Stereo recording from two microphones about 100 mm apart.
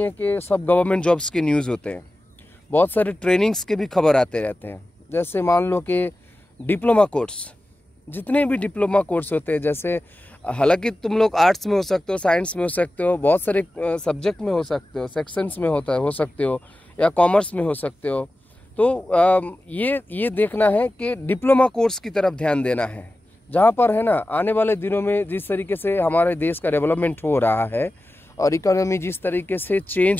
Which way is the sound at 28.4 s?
30° left (ahead or behind).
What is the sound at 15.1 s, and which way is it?
Speech, 10° left (ahead or behind).